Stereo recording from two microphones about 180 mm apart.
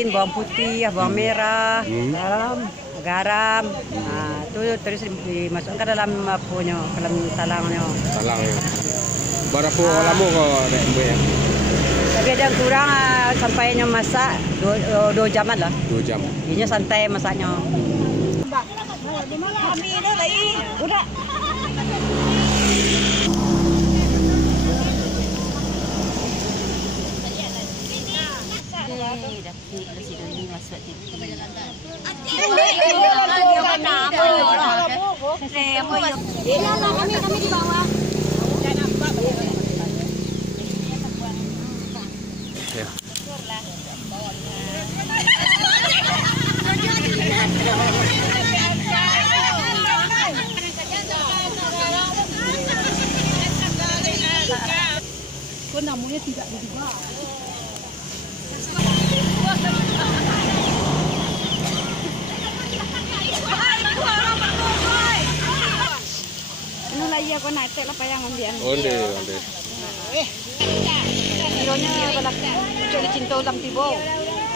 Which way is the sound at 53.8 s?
65° right (ahead or behind).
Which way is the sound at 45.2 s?
50° right (ahead or behind).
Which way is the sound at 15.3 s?
15° right (ahead or behind).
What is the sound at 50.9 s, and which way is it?
Vehicle, 60° right (ahead or behind).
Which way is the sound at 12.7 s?
15° right (ahead or behind).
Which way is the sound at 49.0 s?
60° right (ahead or behind).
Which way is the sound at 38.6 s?
Centre (ahead or behind).